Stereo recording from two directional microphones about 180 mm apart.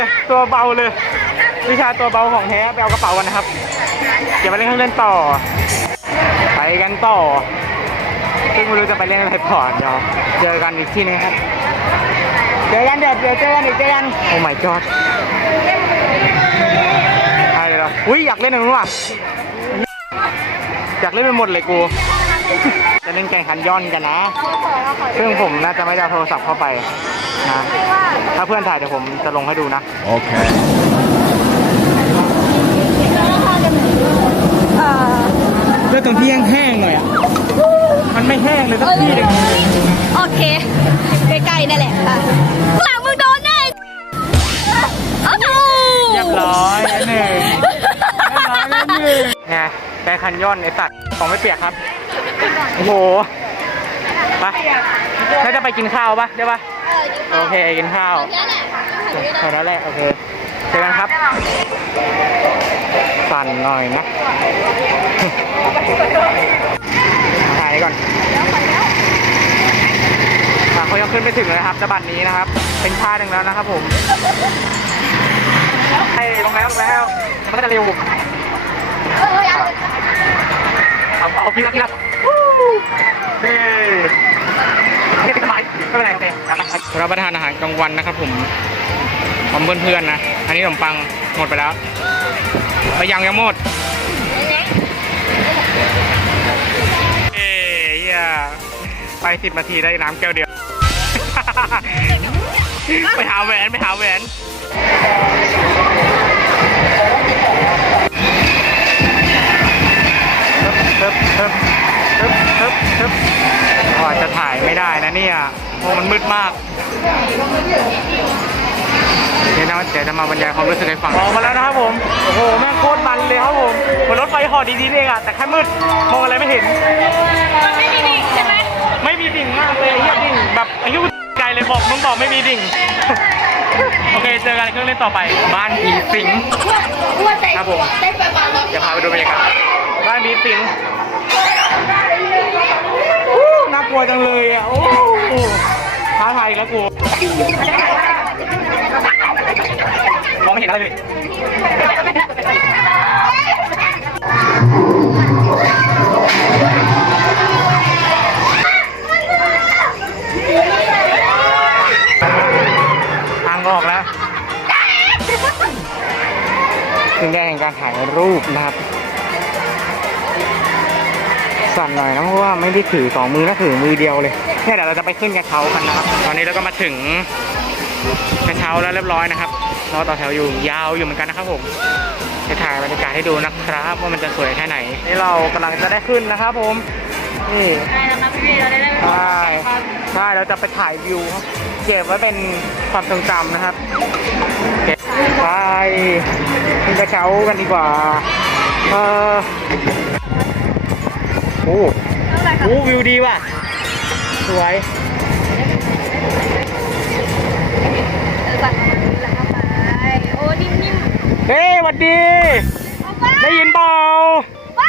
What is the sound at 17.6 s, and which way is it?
Speech, 20° left (ahead or behind).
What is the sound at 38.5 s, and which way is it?
Speech, 15° left (ahead or behind).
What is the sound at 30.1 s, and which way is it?
Speech, centre (ahead or behind).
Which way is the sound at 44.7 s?
5° left (ahead or behind).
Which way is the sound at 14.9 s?
Centre (ahead or behind).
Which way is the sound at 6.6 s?
20° left (ahead or behind).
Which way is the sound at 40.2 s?
5° left (ahead or behind).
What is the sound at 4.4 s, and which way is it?
Speech, 15° left (ahead or behind).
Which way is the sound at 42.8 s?
5° left (ahead or behind).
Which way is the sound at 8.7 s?
25° left (ahead or behind).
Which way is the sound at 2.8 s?
Centre (ahead or behind).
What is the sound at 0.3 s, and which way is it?
Speech, 15° left (ahead or behind).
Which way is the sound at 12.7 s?
35° left (ahead or behind).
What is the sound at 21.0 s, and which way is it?
Speech, 20° left (ahead or behind).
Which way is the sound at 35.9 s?
60° right (ahead or behind).